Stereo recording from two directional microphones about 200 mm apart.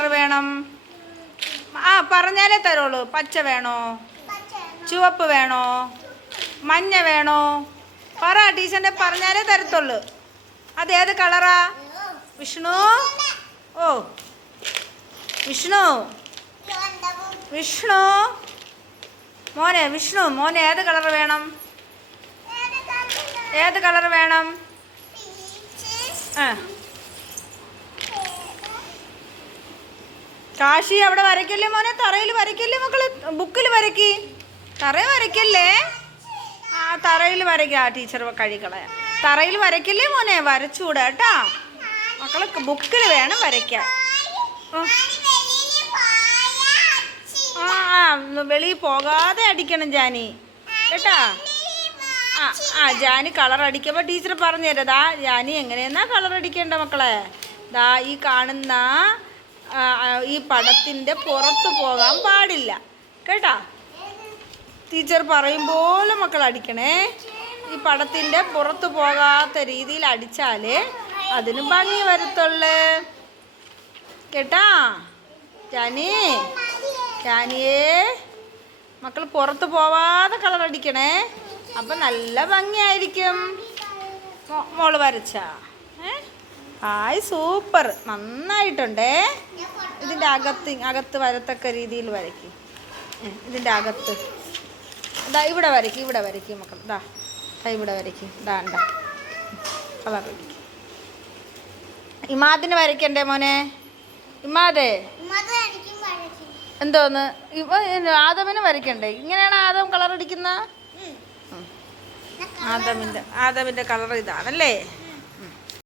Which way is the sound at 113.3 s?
Centre (ahead or behind).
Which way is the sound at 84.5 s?
10° right (ahead or behind).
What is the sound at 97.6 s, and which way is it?
A woman's voice, 20° right (ahead or behind).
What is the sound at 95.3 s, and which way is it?
A woman's voice, 20° right (ahead or behind).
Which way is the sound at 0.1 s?
Centre (ahead or behind).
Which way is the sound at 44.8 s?
65° left (ahead or behind).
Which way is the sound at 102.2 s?
10° left (ahead or behind).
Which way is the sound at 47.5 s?
15° left (ahead or behind).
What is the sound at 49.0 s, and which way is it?
A woman's voice, 15° right (ahead or behind).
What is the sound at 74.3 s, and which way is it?
A woman's voice, 15° right (ahead or behind).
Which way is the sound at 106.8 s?
Centre (ahead or behind).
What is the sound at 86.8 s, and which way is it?
A woman's voice, 10° right (ahead or behind).